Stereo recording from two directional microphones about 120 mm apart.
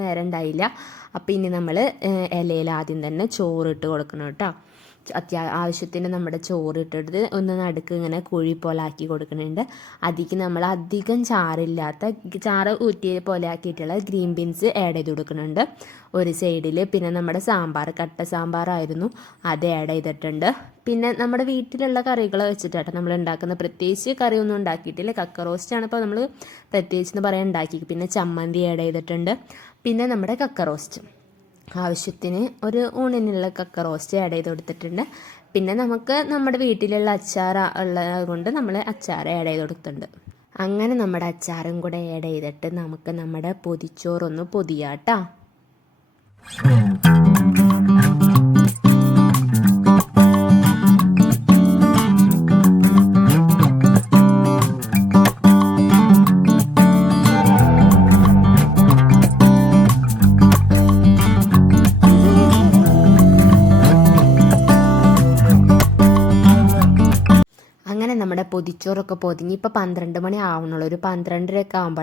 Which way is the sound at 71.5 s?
35° left (ahead or behind).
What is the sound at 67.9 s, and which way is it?
Speech, 20° left (ahead or behind).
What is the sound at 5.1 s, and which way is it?
A woman's voice, 20° left (ahead or behind).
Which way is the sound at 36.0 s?
25° left (ahead or behind).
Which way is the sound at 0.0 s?
30° left (ahead or behind).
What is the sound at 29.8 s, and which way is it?
A woman's voice, 20° left (ahead or behind).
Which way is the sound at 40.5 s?
20° left (ahead or behind).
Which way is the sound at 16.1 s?
25° left (ahead or behind).